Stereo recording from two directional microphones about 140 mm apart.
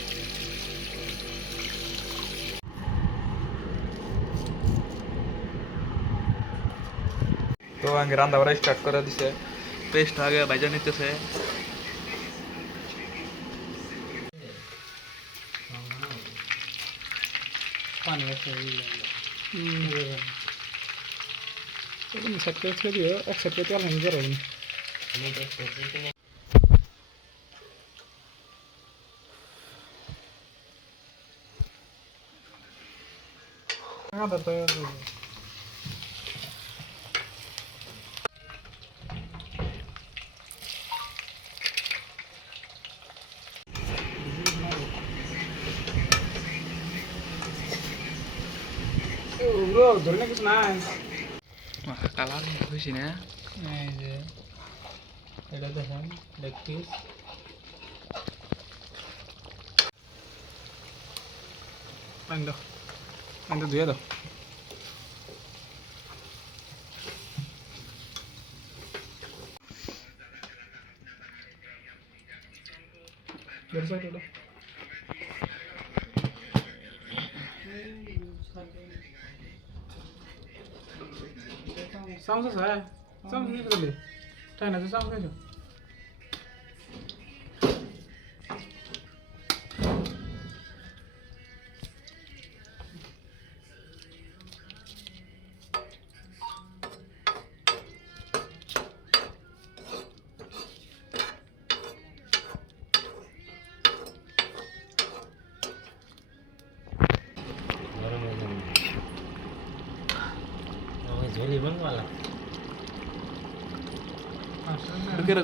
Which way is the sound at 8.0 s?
5° right (ahead or behind).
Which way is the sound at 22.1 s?
35° right (ahead or behind).